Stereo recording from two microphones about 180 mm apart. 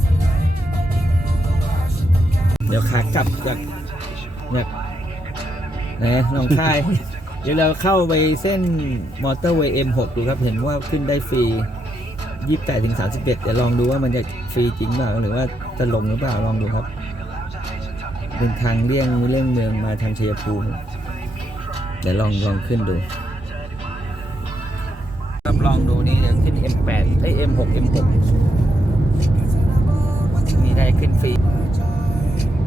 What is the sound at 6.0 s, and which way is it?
Speech, 20° left (ahead or behind).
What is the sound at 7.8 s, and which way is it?
Speech, 20° left (ahead or behind).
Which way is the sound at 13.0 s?
20° left (ahead or behind).